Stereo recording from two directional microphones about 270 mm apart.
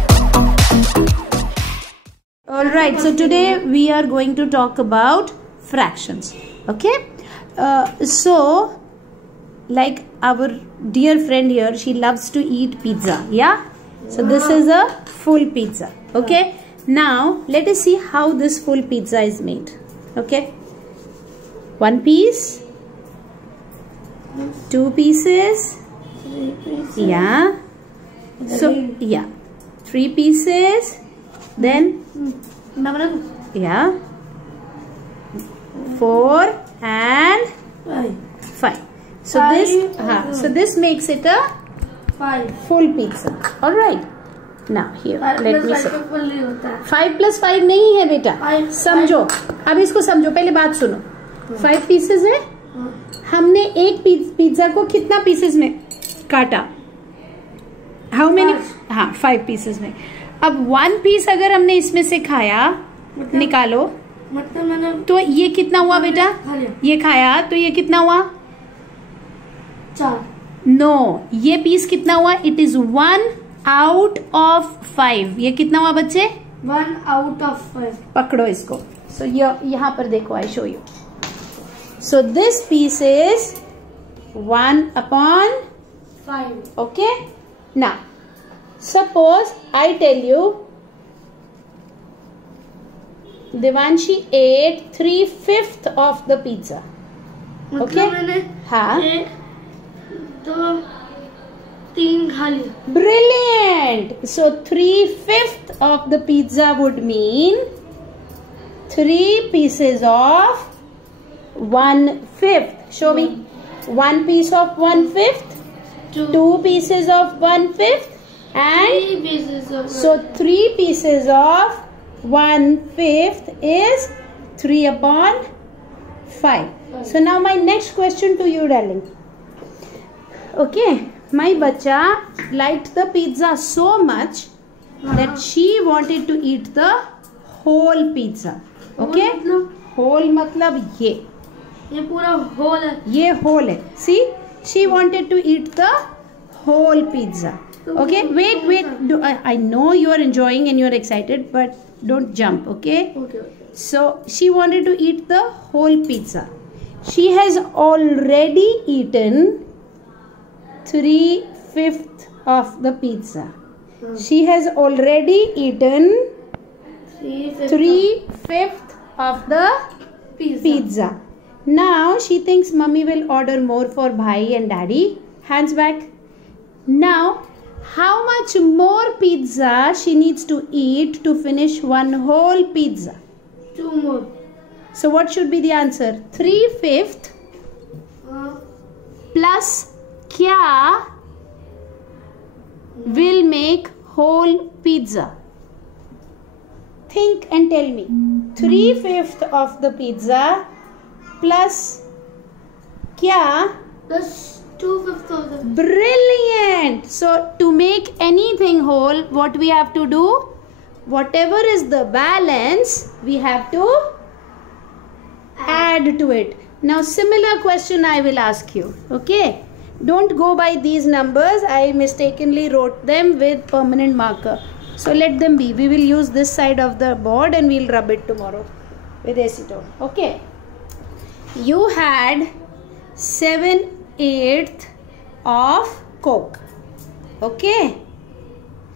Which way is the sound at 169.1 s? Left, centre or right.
Centre.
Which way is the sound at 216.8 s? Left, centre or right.
Left.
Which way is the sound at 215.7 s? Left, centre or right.
Centre.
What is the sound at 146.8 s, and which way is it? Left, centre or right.
A woman's voice, left.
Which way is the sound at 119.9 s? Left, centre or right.
Centre.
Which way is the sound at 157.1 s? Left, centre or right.
Centre.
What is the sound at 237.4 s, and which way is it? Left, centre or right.
A woman's voice, left.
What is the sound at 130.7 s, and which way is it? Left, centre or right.
A woman's voice, centre.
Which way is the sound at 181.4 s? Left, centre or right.
Centre.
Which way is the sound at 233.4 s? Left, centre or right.
Centre.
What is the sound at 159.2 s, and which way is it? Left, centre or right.
A woman's voice, left.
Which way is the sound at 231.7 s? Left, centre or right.
Left.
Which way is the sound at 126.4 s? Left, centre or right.
Left.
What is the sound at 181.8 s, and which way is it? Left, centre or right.
A woman's voice, left.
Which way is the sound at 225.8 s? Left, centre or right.
Left.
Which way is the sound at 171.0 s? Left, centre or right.
Centre.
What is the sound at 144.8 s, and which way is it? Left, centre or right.
A woman's voice, left.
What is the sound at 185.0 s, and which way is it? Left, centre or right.
A woman's voice, left.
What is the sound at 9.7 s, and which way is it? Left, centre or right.
Speech, centre.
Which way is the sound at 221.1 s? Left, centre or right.
Left.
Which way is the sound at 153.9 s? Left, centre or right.
Left.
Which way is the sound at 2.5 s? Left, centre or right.
Centre.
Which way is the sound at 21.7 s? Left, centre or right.
Centre.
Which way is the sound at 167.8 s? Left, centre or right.
Left.